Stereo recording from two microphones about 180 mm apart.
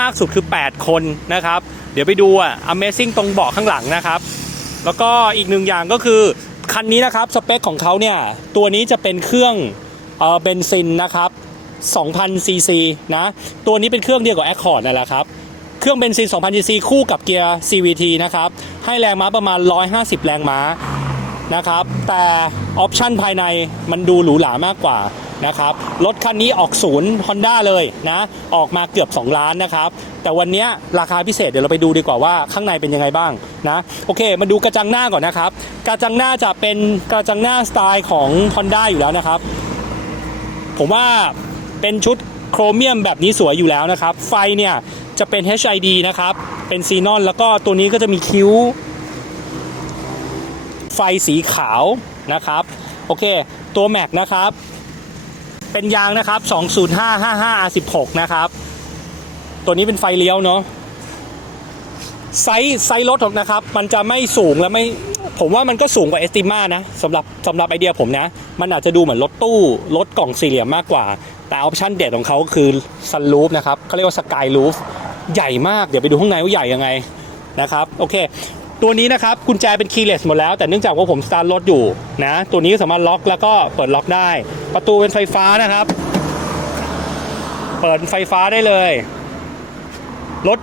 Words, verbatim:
มากสุดคือแปดคนนะครับเดี๋ยวไปดูอ่ะ Amazing ตรงเบาะข้างหลังนะครับแล้วก็อีกหนึ่งอย่างก็คือคันนี้นะครับสเปคของเขาเนี่ยตัวนี้จะเป็นเครื่องเอ่อเบนซินนะครับ สองพัน ซี ซี นะตัวนี้เป็นเครื่องเดียวกับ Accord นั่นแหละครับเครื่องเบนซิน สองพัน ซี ซี คู่กับเกียร์ ซี วี ที นะครับให้แรงม้าประมาณหนึ่งร้อยห้าสิบแรงม้านะครับแต่ออปชั่นภายในมันดูหรูหรามากกว่านะครับรถคันนี้ออกศูนย์ Honda เลยนะออกมาเกือบสองล้านนะครับแต่วันนี้ราคาพิเศษเดี๋ยวเราไปดูดีกว่าว่าข้างในเป็นยังไงบ้างนะโอเคมาดูกระจังหน้าก่อนนะครับกระจังหน้าจะเป็นกระจังหน้าสไตล์ของ Honda อยู่แล้วนะครับผมว่าเป็นชุดโครเมียมแบบนี้สวยอยู่แล้วนะครับไฟเนี่ยจะเป็น เอช ไอ ดี นะครับเป็นซีนอนแล้วก็ตัวนี้ก็จะมีคิ้วไฟสีขาวนะครับโอเคตัวแม็กนะครับเป็นยางนะครับสองศูนย์ห้า ห้าห้า อาร์ สิบหก นะครับตัวนี้เป็นไฟเลี้ยวเนาะไซส์ไซส์รถนะครับมันจะไม่สูงและไม่ผมว่ามันก็สูงกว่า Estima นะสำหรับสำหรับไอเดียผมนะมันอาจจะดูเหมือนรถตู้รถกล่องสี่เหลี่ยมมากกว่าแต่ออปชั่นเด็ดของเขาคือซันรูฟนะครับเขาเรียกว่าสกายรูฟใหญ่มากเดี๋ยวไปดูข้างในว่าใหญ่ยังไงนะครับโอเคตัวนี้นะครับกุญแจเป็นคีย์เลสหมดแล้วแต่เนื่องจากว่าผมสตาร์ทรถอยู่นะตัวนี้สามารถล็อกแล้วก็เปิดล็อกได้ประตูเป็นไฟฟ้านะครับเปิดไฟฟ้าได้เลยรถ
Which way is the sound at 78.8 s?
50° left (ahead or behind).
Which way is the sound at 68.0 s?
35° left (ahead or behind).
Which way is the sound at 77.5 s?
25° left (ahead or behind).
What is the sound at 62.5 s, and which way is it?
Speech, 35° left (ahead or behind).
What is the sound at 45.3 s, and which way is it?
Speech, 30° left (ahead or behind).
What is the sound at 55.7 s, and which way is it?
Speech, 20° left (ahead or behind).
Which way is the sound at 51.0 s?
30° left (ahead or behind).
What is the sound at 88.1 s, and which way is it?
Speech, 40° left (ahead or behind).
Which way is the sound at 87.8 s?
50° left (ahead or behind).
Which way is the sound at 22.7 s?
30° left (ahead or behind).